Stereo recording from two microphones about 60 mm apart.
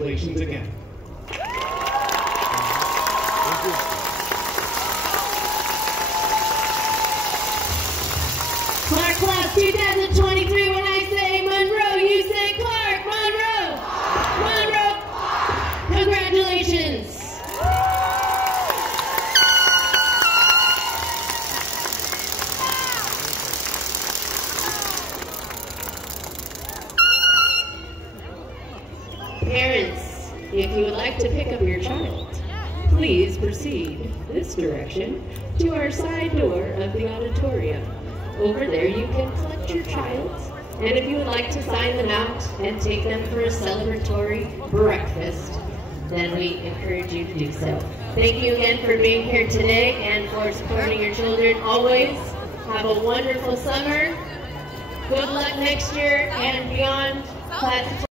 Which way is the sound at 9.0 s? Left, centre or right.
Centre.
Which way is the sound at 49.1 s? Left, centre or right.
Right.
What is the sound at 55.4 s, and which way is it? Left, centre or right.
A woman's voice, centre.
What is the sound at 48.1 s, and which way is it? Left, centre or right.
A woman's voice, right.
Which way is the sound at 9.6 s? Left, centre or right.
Centre.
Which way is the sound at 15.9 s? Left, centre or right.
Centre.